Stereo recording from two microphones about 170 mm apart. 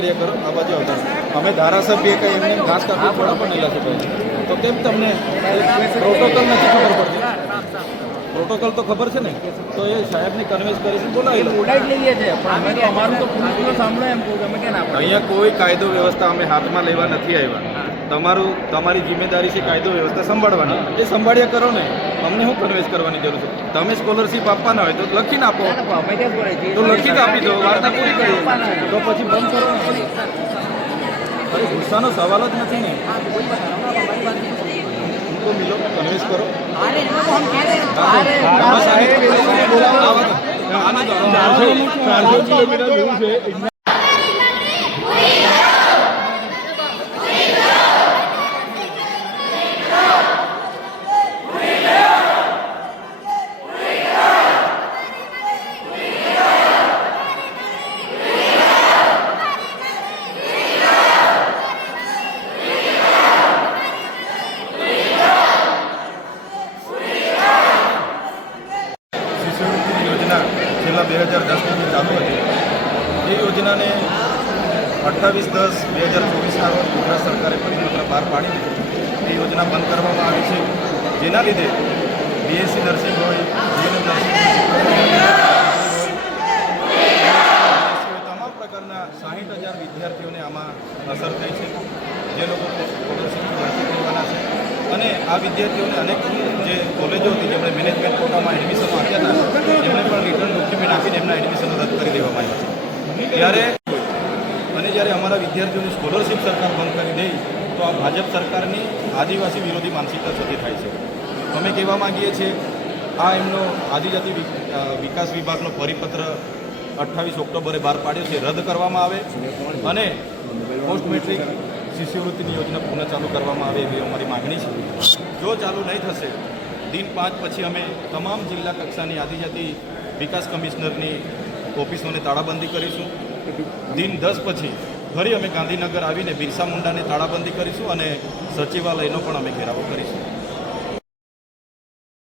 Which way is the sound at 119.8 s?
20° right (ahead or behind).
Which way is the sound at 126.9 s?
20° right (ahead or behind).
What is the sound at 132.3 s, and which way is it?
A man's voice, 20° right (ahead or behind).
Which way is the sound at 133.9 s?
20° right (ahead or behind).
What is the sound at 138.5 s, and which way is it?
A man's voice, 15° right (ahead or behind).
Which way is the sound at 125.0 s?
50° right (ahead or behind).